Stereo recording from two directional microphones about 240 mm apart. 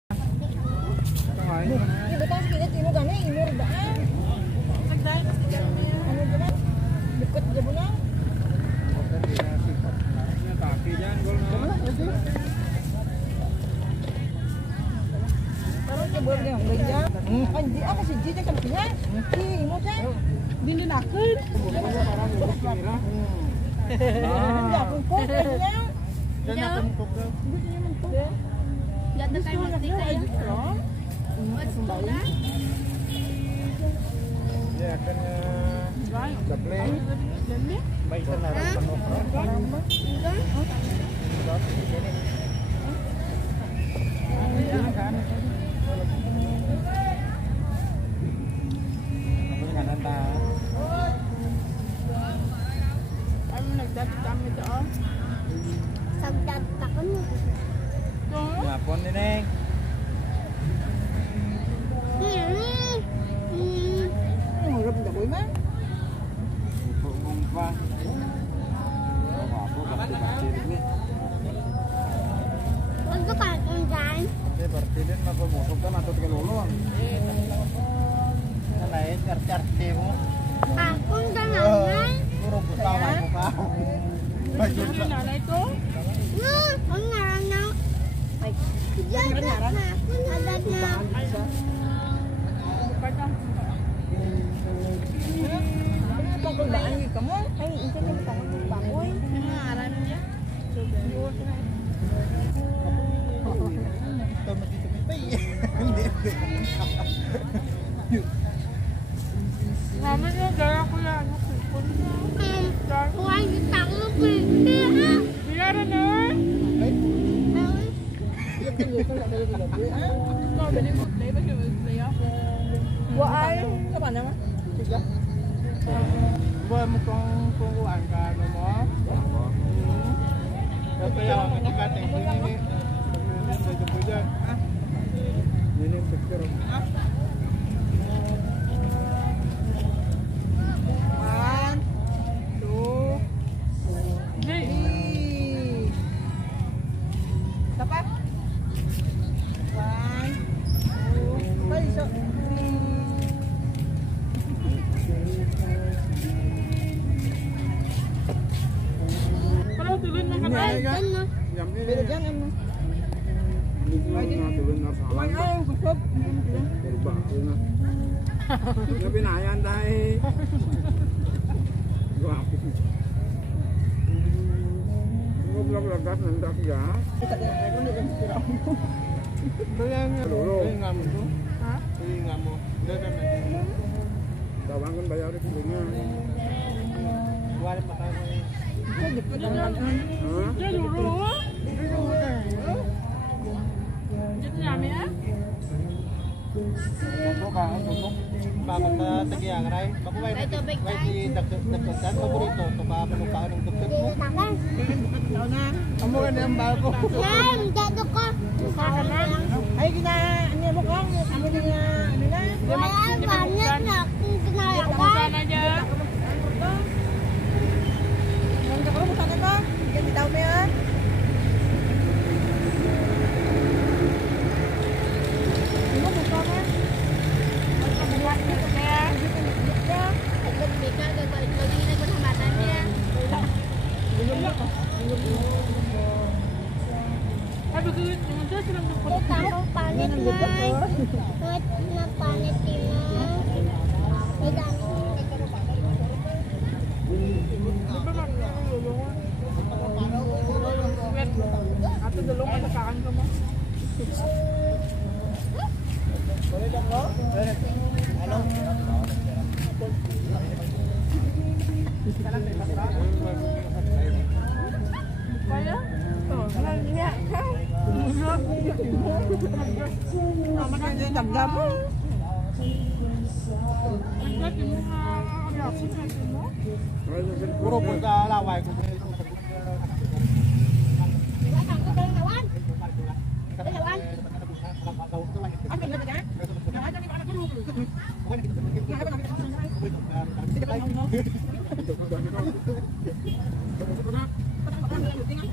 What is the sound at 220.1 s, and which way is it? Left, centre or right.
A woman's voice, centre.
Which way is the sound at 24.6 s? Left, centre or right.
Centre.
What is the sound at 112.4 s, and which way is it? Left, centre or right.
Child singing, centre.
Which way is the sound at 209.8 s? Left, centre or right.
Centre.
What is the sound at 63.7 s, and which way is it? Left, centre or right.
Music, centre.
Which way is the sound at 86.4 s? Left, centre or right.
Centre.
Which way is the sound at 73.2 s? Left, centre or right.
Centre.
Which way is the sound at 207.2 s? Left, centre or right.
Centre.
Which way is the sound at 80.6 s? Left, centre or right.
Centre.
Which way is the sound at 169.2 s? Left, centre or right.
Centre.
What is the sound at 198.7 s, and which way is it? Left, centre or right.
Speech, centre.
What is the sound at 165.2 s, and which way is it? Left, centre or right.
Speech, centre.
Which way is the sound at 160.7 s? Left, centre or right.
Centre.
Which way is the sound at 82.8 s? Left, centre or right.
Centre.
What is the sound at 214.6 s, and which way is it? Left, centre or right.
Vehicle, centre.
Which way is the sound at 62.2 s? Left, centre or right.
Centre.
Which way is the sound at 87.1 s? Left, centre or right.
Centre.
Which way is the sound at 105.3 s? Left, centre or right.
Centre.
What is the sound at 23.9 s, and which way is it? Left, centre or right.
Speech, centre.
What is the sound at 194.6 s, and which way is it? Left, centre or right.
A woman's voice, centre.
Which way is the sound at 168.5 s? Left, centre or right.
Centre.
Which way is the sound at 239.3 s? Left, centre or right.
Centre.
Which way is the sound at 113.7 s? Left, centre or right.
Centre.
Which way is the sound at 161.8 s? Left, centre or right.
Centre.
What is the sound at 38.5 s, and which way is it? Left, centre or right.
Speech, centre.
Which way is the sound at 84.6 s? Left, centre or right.
Centre.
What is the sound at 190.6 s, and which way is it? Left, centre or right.
Speech, centre.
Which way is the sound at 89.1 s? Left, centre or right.
Centre.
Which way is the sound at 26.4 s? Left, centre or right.
Centre.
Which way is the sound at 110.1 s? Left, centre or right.
Centre.